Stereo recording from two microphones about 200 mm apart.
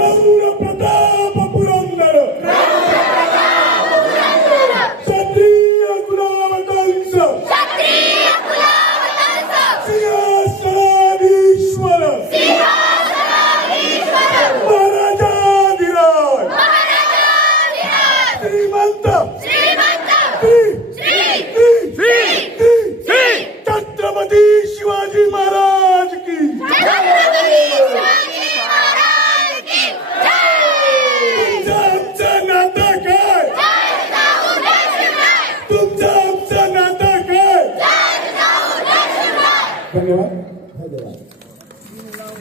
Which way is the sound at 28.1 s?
50° right (ahead or behind).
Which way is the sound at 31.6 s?
55° right (ahead or behind).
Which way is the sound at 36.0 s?
55° right (ahead or behind).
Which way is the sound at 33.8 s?
15° right (ahead or behind).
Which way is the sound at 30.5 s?
40° right (ahead or behind).